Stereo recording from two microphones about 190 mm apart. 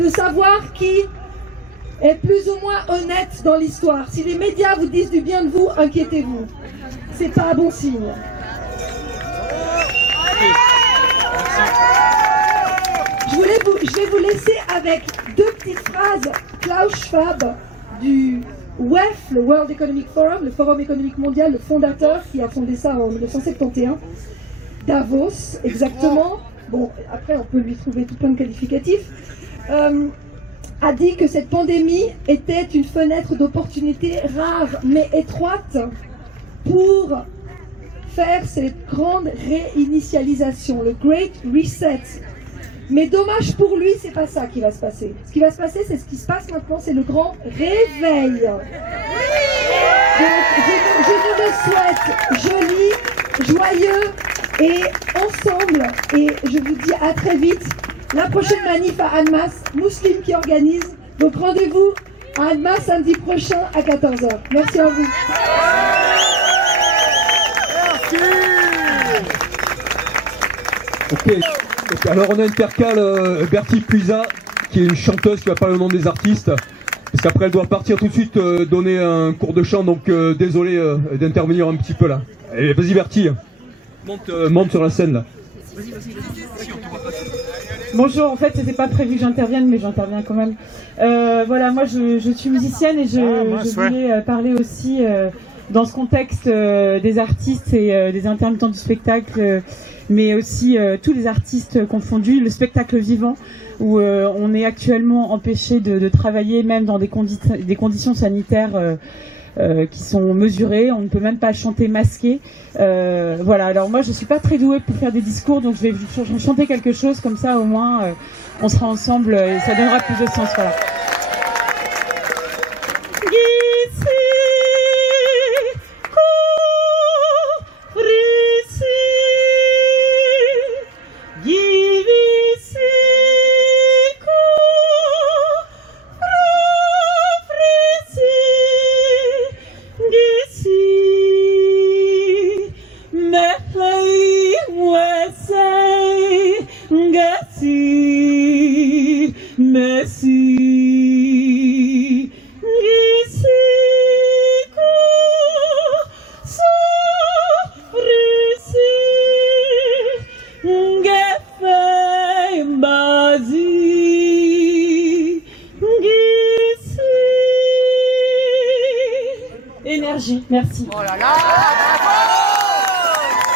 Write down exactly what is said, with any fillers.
de savoir qui est plus ou moins honnête dans l'histoire. Si les médias vous disent du bien de vous, inquiétez-vous. C'est pas un bon signe. Je, voulais vous, je vais vous laisser avec deux petites phrases. Klaus Schwab du W E F, le World Economic Forum, le Forum économique mondial, le fondateur qui a fondé ça en mille neuf cent soixante et onze. Davos, exactement. Bon, après on peut lui trouver tout plein de qualificatifs. Euh, a dit que cette pandémie était une fenêtre d'opportunité rare mais étroite pour faire cette grande réinitialisation, le Great Reset. Mais dommage pour lui, c'est pas ça qui va se passer. Ce qui va se passer, c'est ce qui se passe maintenant, c'est le grand réveil. Donc, je, je nous le souhaite joli, joyeux et ensemble. Et je vous dis à très vite. La prochaine manif à Annemasse, Mousseline qui organise. Donc rendez-vous à Annemasse samedi prochain à quatorze heures. Merci à vous. Ok. Okay, alors on a intercalé euh, Bertie Puisa, qui est une chanteuse qui va parler au nom des artistes, parce qu'après elle doit partir tout de suite euh, donner un cours de chant, donc euh, désolé euh, d'intervenir un petit peu là. Allez, vas-y Bertie, monte, euh, monte sur la scène là. Vas-y, vas-y, vas-y. Bonjour, en fait c'était pas prévu que j'intervienne, mais j'interviens quand même. Euh, voilà, moi je, je suis musicienne et je, ah, mince, je voulais ouais. parler aussi euh, dans ce contexte euh, des artistes et euh, des intermittents du spectacle, euh, mais aussi euh, tous les artistes confondus, le spectacle vivant, où euh, on est actuellement empêché de, de travailler même dans des, condi des conditions sanitaires euh, euh, qui sont mesurées, on ne peut même pas chanter masqué. Euh, voilà, alors moi je suis pas très douée pour faire des discours, donc je vais ch chanter quelque chose, comme ça au moins euh, on sera ensemble et ça donnera plus de sens. Voilà. Énergie, merci. Oh là là.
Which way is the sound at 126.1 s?
15° right (ahead or behind).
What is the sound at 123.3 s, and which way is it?
Yodeling, 10° right (ahead or behind).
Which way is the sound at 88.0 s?
10° right (ahead or behind).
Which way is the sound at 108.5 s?
15° right (ahead or behind).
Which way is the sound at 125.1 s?
15° right (ahead or behind).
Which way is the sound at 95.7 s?
15° right (ahead or behind).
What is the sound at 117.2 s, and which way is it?
Speech, 30° right (ahead or behind).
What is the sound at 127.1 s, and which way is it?
Opera, 25° right (ahead or behind).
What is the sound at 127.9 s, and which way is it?
Female singing, 25° right (ahead or behind).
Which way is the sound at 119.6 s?
60° left (ahead or behind).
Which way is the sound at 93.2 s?
25° right (ahead or behind).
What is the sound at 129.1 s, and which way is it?
Music, 25° right (ahead or behind).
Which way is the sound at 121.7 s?
60° left (ahead or behind).